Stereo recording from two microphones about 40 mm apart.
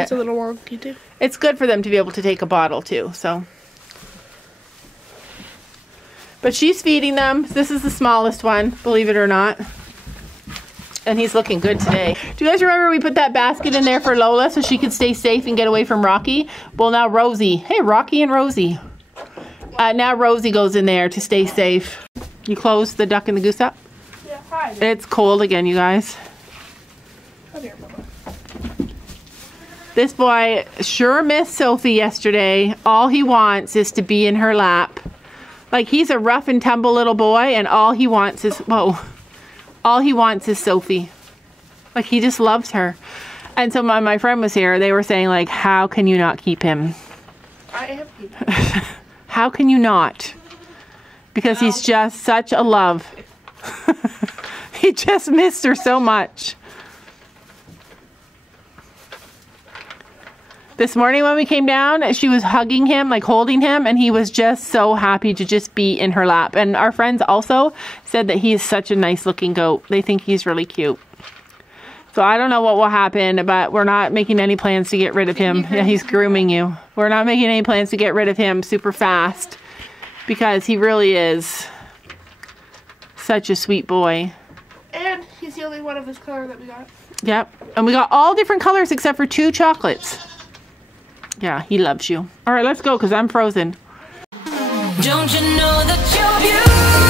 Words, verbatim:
It's a little wonky too. It's good for them to be able to take a bottle too, so. But she's feeding them. This is the smallest one, believe it or not. And he's looking good today. Do you guys remember we put that basket in there for Lola so she could stay safe and get away from Rocky? Well, now Rosie. Hey, Rocky and Rosie. Uh, now Rosie goes in there to stay safe. You close the duck and the goose up? Yeah, hi. It's cold again, you guys. Come here, Mama. This boy sure missed Sophie yesterday. All he wants is to be in her lap. Like, he's a rough and tumble little boy, and all he wants is, whoa, all he wants is Sophie. Like, he just loves her. And so my, my friend was here. They were saying, like, how can you not keep him? I have keep him. How can you not? Because no. He's just such a love. He just missed her so much. This morning when we came down, she was hugging him, like holding him, and he was just so happy to just be in her lap. And our friends also said that he is such a nice looking goat. They think he's really cute. So I don't know what will happen, but we're not making any plans to get rid of him. Yeah, he's grooming you. We're not making any plans to get rid of him super fast because he really is such a sweet boy. And he's the only one of his color that we got. Yep. And we got all different colors except for two chocolates. Yeah, he loves you. All right, let's go because I'm frozen. Don't you know that you're beautiful?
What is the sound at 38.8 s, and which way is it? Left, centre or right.
A woman's voice, centre.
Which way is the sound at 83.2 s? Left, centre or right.
Centre.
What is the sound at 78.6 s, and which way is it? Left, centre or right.
Speech, centre.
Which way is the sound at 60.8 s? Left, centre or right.
Centre.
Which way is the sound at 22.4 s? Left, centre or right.
Left.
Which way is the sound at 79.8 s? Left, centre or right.
Centre.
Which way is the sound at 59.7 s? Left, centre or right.
Centre.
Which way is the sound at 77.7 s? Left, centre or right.
Centre.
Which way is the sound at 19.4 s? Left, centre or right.
Centre.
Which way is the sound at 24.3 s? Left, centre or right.
Centre.